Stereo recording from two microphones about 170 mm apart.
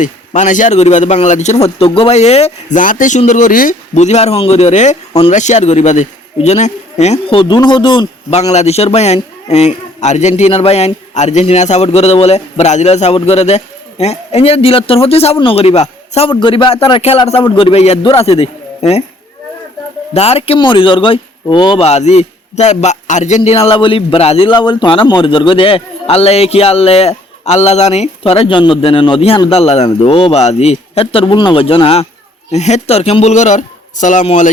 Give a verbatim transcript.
বানা শেয়ার করিবা বাংলাদেশের প্রত্যেক ভাইয়ে যাতে সুন্দর করি বুঝিবার হং করি রে অনরা শেয়ার করিবা দে বুঝছো না হ্যাঁ হদুন হদুন বাংলাদেশের ভাইয়ান আর্জেন্টিনার ভাইয়ান আর্জেন্টিনা সাপোর্ট করে দে বলে ব্রাজিলের সাপোর্ট করে দে হ্যাঁ এই যে দিলত তোর হতে সাপোর্ট নকরিবা সাপোর্ট করিবা তারা খেলার সাপোর্ট করিবা ইয়ার দূর আছে দে হ্যাঁ দার কে মরি জর গই ও বাজি আর্জেন্টিনা লা বলি ব্রাজিল লা বলি তোমারা মরি জর গই দে আল্লাহ কি আল্লাহ আল্লাহ জানে তোরা জন্নত দেনে নদী হান আল্লাহ জানে ও বাজি হেত্তর ভুল নগর না হেত্তর কেম ভুল করর সালামু আলাইকুম।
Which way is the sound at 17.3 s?
30° left (ahead or behind).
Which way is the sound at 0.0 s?
50° left (ahead or behind).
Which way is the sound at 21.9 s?
40° left (ahead or behind).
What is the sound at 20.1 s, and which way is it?
A man's voice, 35° left (ahead or behind).